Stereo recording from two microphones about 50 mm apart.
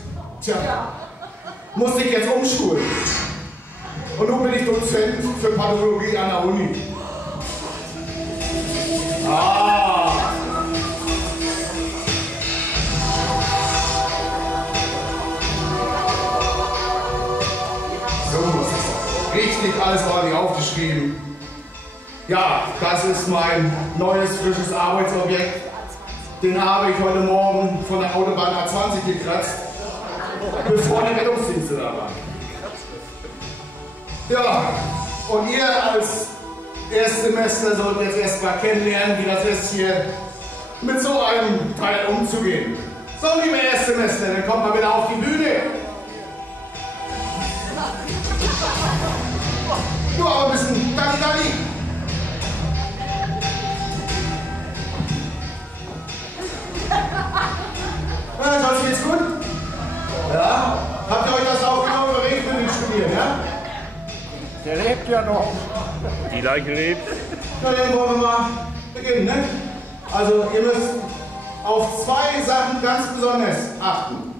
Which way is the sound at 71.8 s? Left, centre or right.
Left.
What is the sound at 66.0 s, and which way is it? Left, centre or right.
Speech, right.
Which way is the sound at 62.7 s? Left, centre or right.
Left.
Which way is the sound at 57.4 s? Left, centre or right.
Right.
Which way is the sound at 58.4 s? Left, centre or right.
Left.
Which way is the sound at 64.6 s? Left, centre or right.
Right.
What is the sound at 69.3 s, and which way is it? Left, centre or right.
Speech, left.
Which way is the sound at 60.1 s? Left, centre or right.
Left.